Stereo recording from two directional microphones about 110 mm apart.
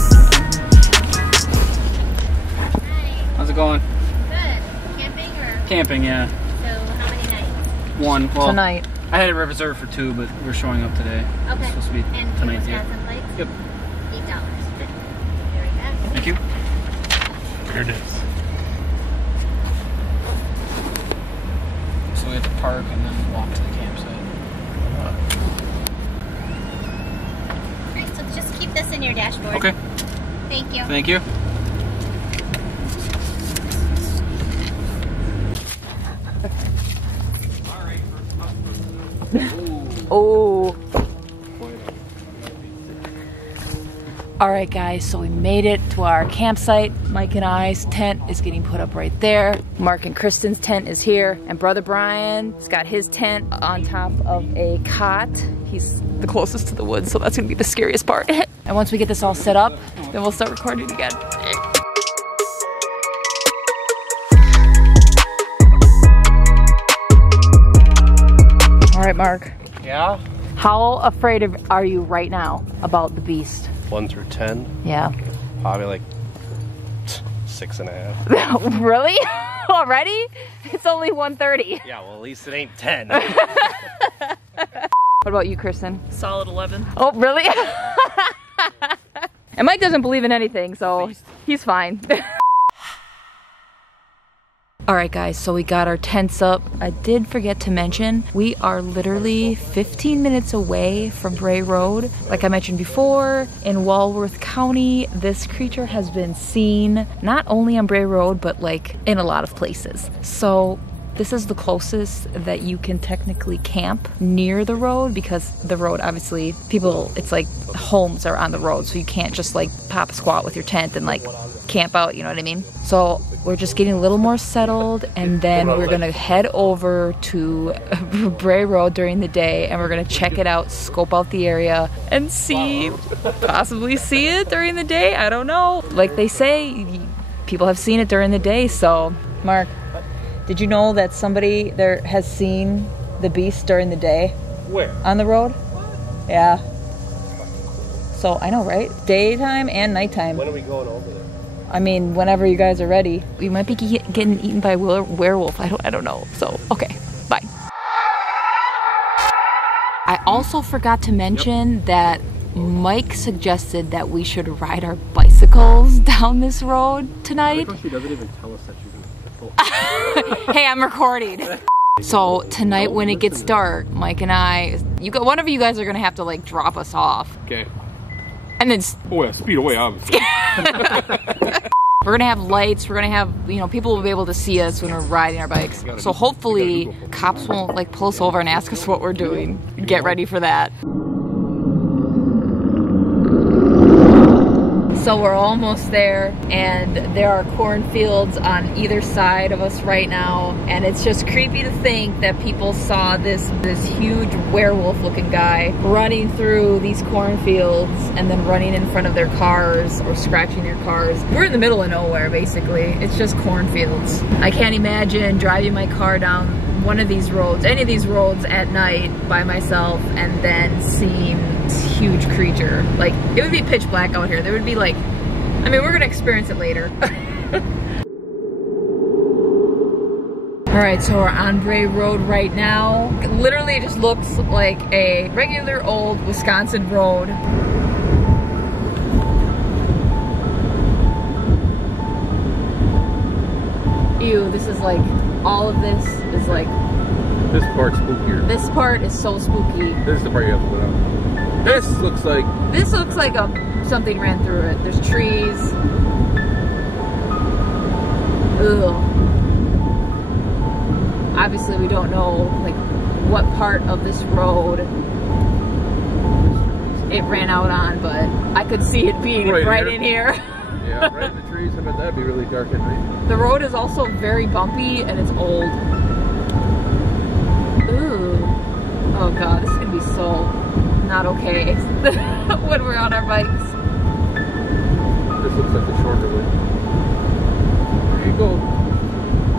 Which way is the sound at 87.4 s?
Centre (ahead or behind).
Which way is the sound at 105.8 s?
15° right (ahead or behind).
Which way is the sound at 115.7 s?
15° right (ahead or behind).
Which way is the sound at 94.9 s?
Centre (ahead or behind).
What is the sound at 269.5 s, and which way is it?
Speech, 15° right (ahead or behind).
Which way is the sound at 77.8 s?
15° left (ahead or behind).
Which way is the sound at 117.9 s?
10° left (ahead or behind).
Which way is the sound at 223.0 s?
15° left (ahead or behind).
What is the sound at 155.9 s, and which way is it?
Speech, 15° right (ahead or behind).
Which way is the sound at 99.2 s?
10° left (ahead or behind).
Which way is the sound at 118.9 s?
5° left (ahead or behind).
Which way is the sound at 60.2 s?
Centre (ahead or behind).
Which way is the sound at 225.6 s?
10° left (ahead or behind).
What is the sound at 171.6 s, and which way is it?
Speech, centre (ahead or behind).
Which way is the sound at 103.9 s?
10° left (ahead or behind).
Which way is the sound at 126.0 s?
5° left (ahead or behind).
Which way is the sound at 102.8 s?
15° right (ahead or behind).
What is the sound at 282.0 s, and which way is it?
Speech, 15° right (ahead or behind).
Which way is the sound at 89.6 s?
Centre (ahead or behind).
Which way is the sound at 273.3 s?
15° right (ahead or behind).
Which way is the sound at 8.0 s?
15° right (ahead or behind).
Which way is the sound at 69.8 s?
10° right (ahead or behind).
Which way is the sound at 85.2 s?
5° left (ahead or behind).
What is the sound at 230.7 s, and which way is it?
Speech, 15° left (ahead or behind).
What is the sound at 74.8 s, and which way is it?
Speech, 15° left (ahead or behind).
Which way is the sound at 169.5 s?
Centre (ahead or behind).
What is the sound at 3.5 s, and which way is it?
Speech, 25° left (ahead or behind).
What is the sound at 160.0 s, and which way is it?
Speech, 5° left (ahead or behind).